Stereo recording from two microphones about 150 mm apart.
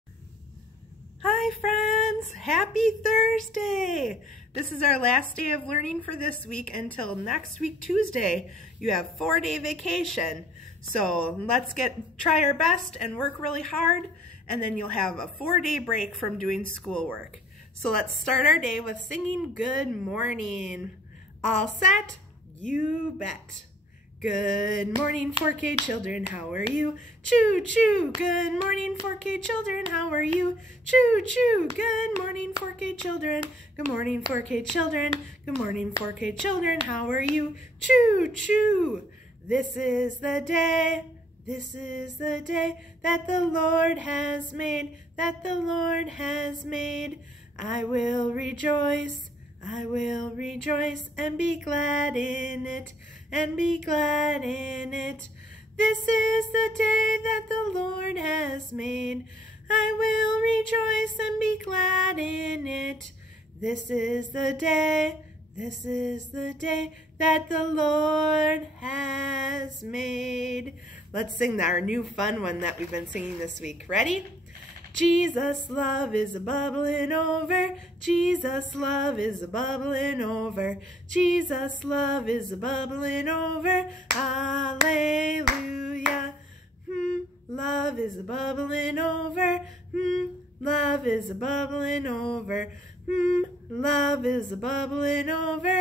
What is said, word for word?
Hi friends, happy Thursday! This is our last day of learning for this week until next week Tuesday. You have four day vacation. So let's get try our best and work really hard, and then you'll have a four day break from doing schoolwork. So let's start our day with singing good morning. All set? You bet. Good morning, four K children, how are you? Choo choo, good morning, four K children, how are you? Choo choo, good morning, four K children. Good morning, four K children. Good morning, four K children, how are you? Choo choo. This is the day, this is the day that the Lord has made, that the Lord has made. I will rejoice, I will rejoice and be glad in it, and be glad in it. This is the day that the Lord has made. I will rejoice and be glad in it. This is the day, this is the day that the Lord has made. Let's sing our new fun one that we've been singing this week. Ready? Jesus' love is a bubbling over. Jesus' love is a bubbling over. Jesus' love is a bubbling over. Hallelujah. Hmm, love is a bubbling over. Hmm, love is a bubbling over. Hmm, love is a bubbling over.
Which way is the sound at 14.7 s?
5° left (ahead or behind).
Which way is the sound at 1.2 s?
Centre (ahead or behind).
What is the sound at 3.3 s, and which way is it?
Speech, centre (ahead or behind).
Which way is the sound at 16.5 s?
5° left (ahead or behind).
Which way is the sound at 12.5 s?
Centre (ahead or behind).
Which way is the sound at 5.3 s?
10° left (ahead or behind).